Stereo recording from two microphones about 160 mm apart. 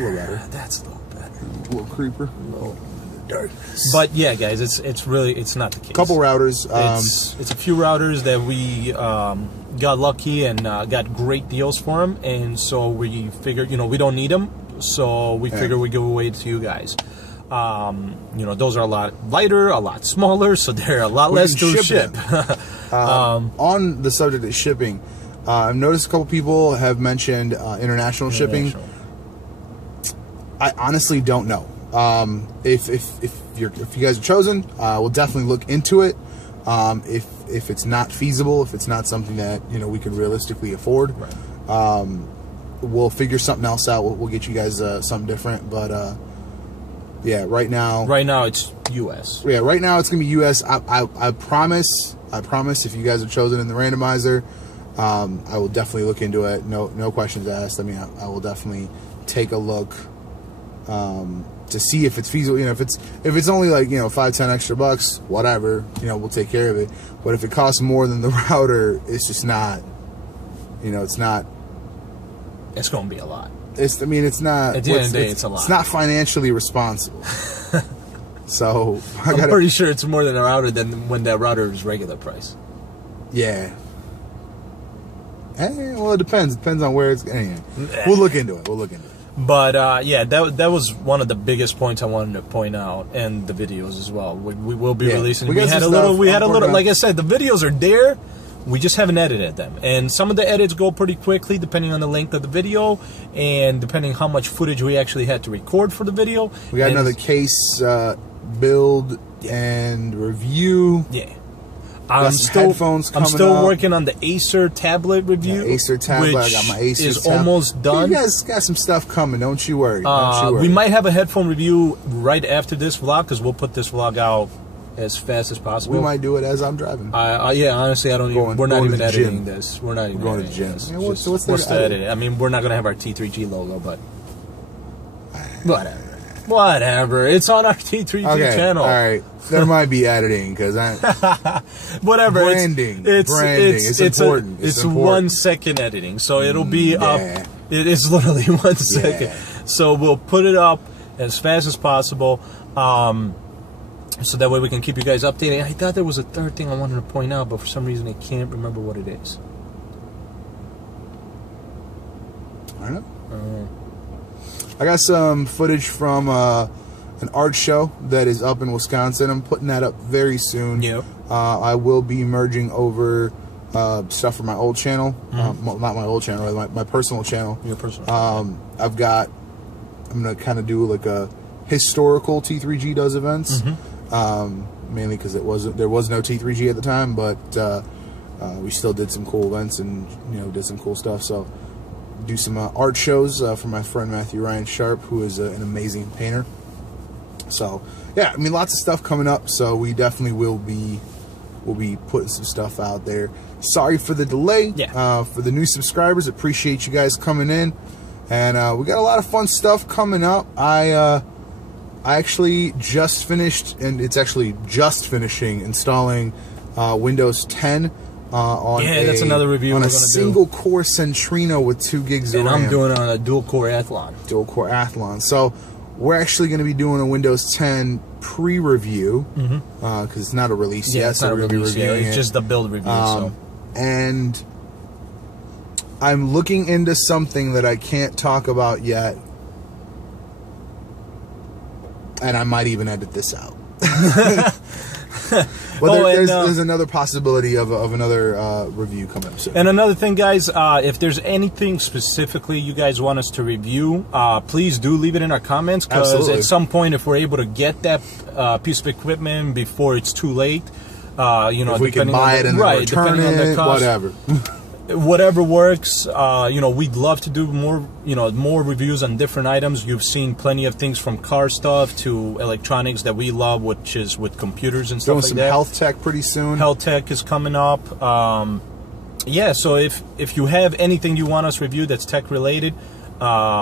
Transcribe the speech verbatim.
A little better. That's a little better. A little creeper. A little darkness. But yeah, guys, it's it's really it's not the case. Couple routers. Um, it's, it's a few routers that we um, got lucky and uh, got great deals for them, and so we figured, you know, we don't need them, so we yeah. figured we give away to you guys. Um, you know, those are a lot lighter, a lot smaller, so they're a lot we less to ship. ship. um, um, on the subject of shipping, uh, I've noticed a couple people have mentioned uh, international, international shipping. I honestly don't know. Um, if if if you're if you guys are chosen, uh, we'll definitely look into it. Um, if if it's not feasible, if it's not something that you know we can realistically afford, right. um, we'll figure something else out. We'll, we'll get you guys uh, something different. But uh, yeah, right now, right now it's U S. Yeah, right now it's gonna be U S. I I, I promise. I promise. If you guys are chosen in the randomizer, um, I will definitely look into it. No no questions asked. I mean, I, I will definitely take a look. Um, to see if it's feasible, you know, if it's if it's only like, you know, five, ten extra bucks, whatever, you know, we'll take care of it. But if it costs more than the router, it's just not, you know, it's not. It's going to be a lot. It's, I mean, it's not. At the end of the day, it's, it's a lot. It's not financially responsible. So I gotta, I'm pretty sure it's more than a router than when that router is regular price. Yeah. Eh, well, it depends. It depends on where it's. Anyway, we'll look into it. We'll look into it. But uh, yeah, that that was one of the biggest points I wanted to point out, and the videos as well. We, we will be yeah, releasing. We, we had a little. We had a little. Like I said, the videos are there. We just haven't edited them, and some of the edits go pretty quickly depending on the length of the video and depending how much footage we actually had to record for the video. We got and another case uh, build yeah. and review. Yeah. I'm still, headphones coming I'm still up. working on the Acer tablet review. Yeah, Acer tablet. Which I got my Acer is tab almost done. You guys got some stuff coming. Don't you worry. Don't uh, you worry. We might have a headphone review right after this vlog because we'll put this vlog out as fast as possible. We might do it as I'm driving. I, uh, yeah, honestly, I don't. Going, even, we're not even editing this. We're not even we're going editing to the gym. Yeah, what's, what's what's the edit? I mean, we're not going to have our T three G logo, but whatever. Whatever. It's on our T three G okay, channel. All right. There might be editing because I. Whatever. Branding. It's branding. It's, it's, it's important. A, it's it's important. one second editing, so it'll be yeah. up. It is literally one second. Yeah. So we'll put it up as fast as possible, um, so that way we can keep you guys updated. I thought there was a third thing I wanted to point out, but for some reason I can't remember what it is. I don't know. Uh, I got some footage from uh, an art show that is up in Wisconsin. I'm putting that up very soon. Yep. Uh, I will be merging over uh, stuff from my old channel. Mm-hmm. um, well, not my old channel, my, my personal channel. Your personal channel. Um, I've got, I'm going to kind of do like a historical T three G does events. Mm-hmm. um, mainly because it wasn't, there was no T three G at the time, but uh, uh, we still did some cool events and, you know, did some cool stuff. So do some uh, art shows uh, for my friend Matthew Ryan Sharp, who is uh, an amazing painter. So yeah, I mean, lots of stuff coming up. So we definitely will be will be putting some stuff out there. Sorry for the delay. Yeah. Uh, for the new subscribers, appreciate you guys coming in, and uh, we got a lot of fun stuff coming up. I uh, I actually just finished, and it's actually just finishing installing uh, Windows ten. Uh, on yeah, a, that's another review on we're a single do. core Centrino with two gigs and of RAM. And I'm doing it on a dual core Athlon. Dual core Athlon. So we're actually going to be doing a Windows ten pre-review because mm-hmm. uh, it's not a release yeah, yet. It's so not we're a release yet. It's it. just a build review. Um, so. And I'm looking into something that I can't talk about yet, and I might even edit this out. Well, there, oh, and, there's, uh, there's another possibility of, of another uh, review coming up soon. And another thing, guys, uh, if there's anything specifically you guys want us to review, uh, please do leave it in our comments. Because at some point, if we're able to get that uh, piece of equipment before it's too late, uh, you know, if we can buy it and right, return it, on the cost, whatever. Whatever works, uh, you know, we'd love to do more, you know, more reviews on different items. You've seen plenty of things from car stuff to electronics that we love, which is with computers and stuff like that. Doing some health tech pretty soon. Health tech is coming up. Um, yeah, so if if you have anything you want us reviewed that's tech related, uh,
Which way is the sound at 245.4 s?
20° left (ahead or behind).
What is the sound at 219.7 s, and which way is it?
Speech, 15° left (ahead or behind).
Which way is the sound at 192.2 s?
20° left (ahead or behind).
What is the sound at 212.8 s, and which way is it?
Speech, 15° left (ahead or behind).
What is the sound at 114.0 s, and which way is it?
Speech, 20° right (ahead or behind).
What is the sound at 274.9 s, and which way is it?
Speech, 20° right (ahead or behind).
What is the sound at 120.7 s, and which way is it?
Speech, 20° right (ahead or behind).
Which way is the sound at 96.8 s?
20° right (ahead or behind).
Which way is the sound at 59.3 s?
20° left (ahead or behind).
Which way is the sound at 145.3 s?
15° right (ahead or behind).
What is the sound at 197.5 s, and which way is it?
Speech, 15° left (ahead or behind).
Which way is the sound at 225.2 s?
20° left (ahead or behind).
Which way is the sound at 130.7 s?
15° right (ahead or behind).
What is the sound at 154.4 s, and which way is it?
A man's voice, 20° right (ahead or behind).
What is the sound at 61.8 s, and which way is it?
Speech, 15° left (ahead or behind).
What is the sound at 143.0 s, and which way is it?
Speech, 20° right (ahead or behind).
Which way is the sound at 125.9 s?
20° left (ahead or behind).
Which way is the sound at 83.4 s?
20° left (ahead or behind).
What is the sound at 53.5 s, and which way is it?
Speech, 20° left (ahead or behind).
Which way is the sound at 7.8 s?
20° right (ahead or behind).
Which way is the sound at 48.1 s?
20° right (ahead or behind).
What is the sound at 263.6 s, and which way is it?
A man's voice, 15° left (ahead or behind).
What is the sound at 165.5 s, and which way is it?
Speech, 20° left (ahead or behind).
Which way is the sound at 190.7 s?
15° left (ahead or behind).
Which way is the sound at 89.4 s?
20° right (ahead or behind).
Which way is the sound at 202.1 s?
20° left (ahead or behind).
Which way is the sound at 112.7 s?
15° left (ahead or behind).